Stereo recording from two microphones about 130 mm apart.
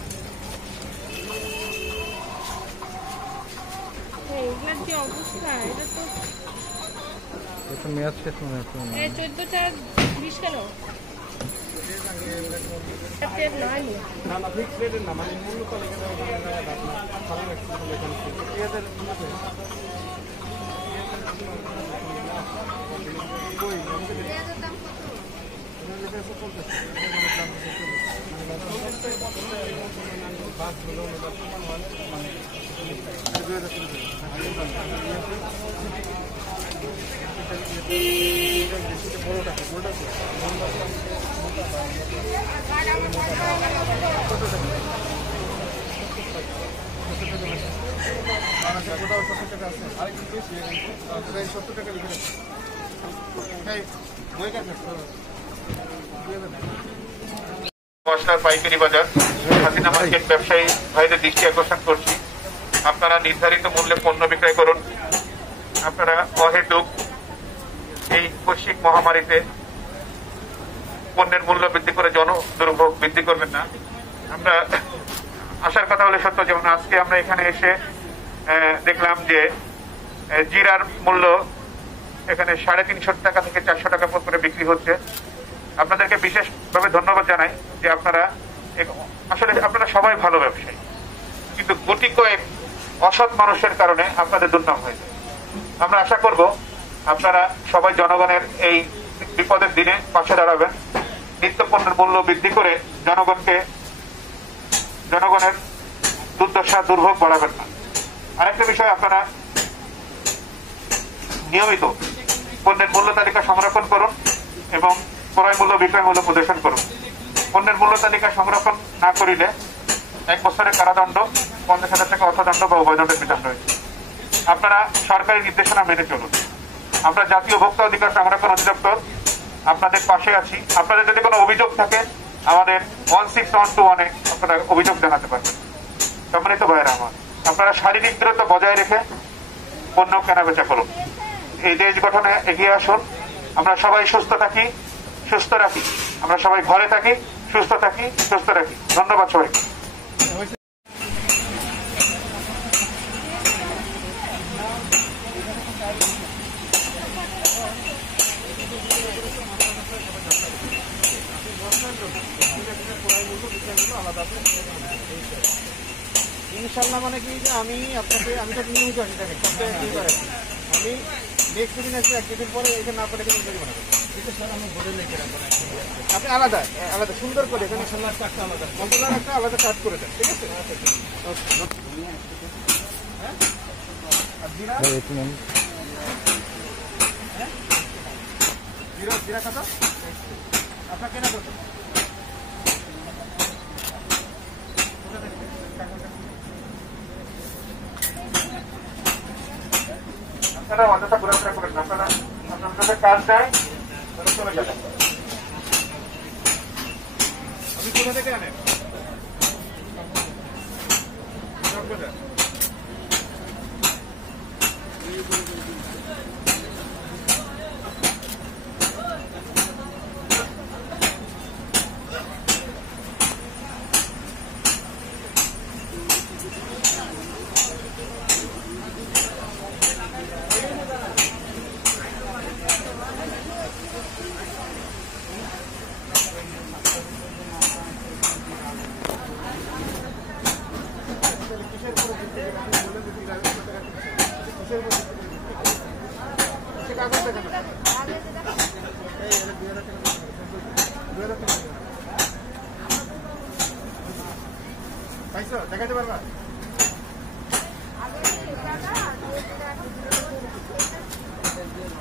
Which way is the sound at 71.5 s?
10° left (ahead or behind).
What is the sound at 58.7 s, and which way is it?
Speech, 5° left (ahead or behind).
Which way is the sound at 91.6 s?
5° right (ahead or behind).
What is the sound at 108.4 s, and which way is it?
Speech, 25° right (ahead or behind).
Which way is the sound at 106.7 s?
40° right (ahead or behind).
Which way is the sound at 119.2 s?
15° right (ahead or behind).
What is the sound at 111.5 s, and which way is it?
Speech, 20° right (ahead or behind).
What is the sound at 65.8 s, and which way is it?
Speech, 15° left (ahead or behind).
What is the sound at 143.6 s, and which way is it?
Speech, 20° right (ahead or behind).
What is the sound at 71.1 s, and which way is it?
Speech, 10° left (ahead or behind).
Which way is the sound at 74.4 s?
Centre (ahead or behind).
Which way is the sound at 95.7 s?
15° right (ahead or behind).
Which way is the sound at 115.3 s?
20° right (ahead or behind).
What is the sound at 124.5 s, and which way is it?
A woman's voice, 15° right (ahead or behind).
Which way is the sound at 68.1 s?
10° left (ahead or behind).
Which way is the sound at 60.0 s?
5° right (ahead or behind).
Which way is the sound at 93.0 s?
15° right (ahead or behind).